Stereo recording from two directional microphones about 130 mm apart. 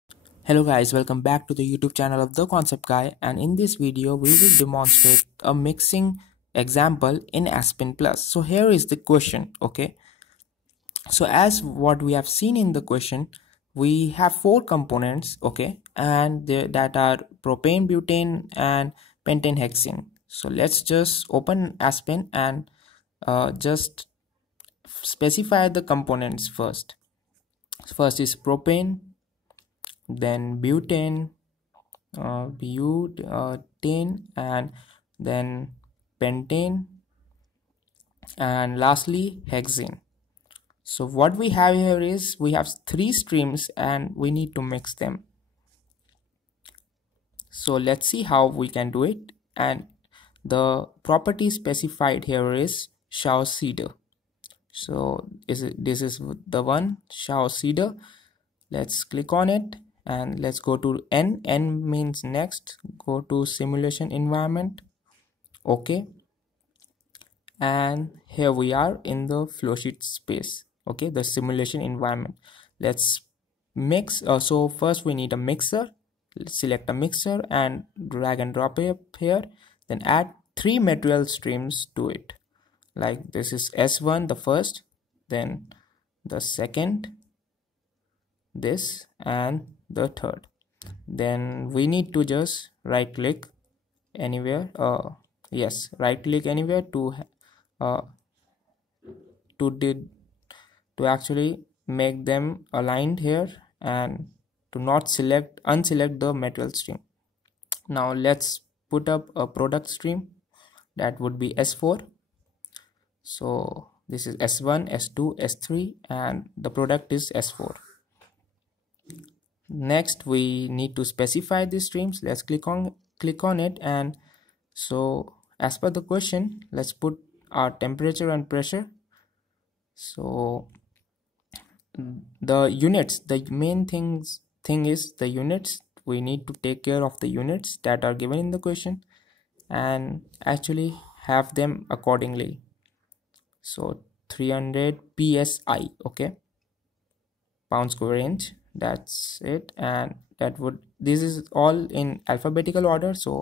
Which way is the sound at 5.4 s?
50° left (ahead or behind).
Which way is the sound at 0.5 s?
50° left (ahead or behind).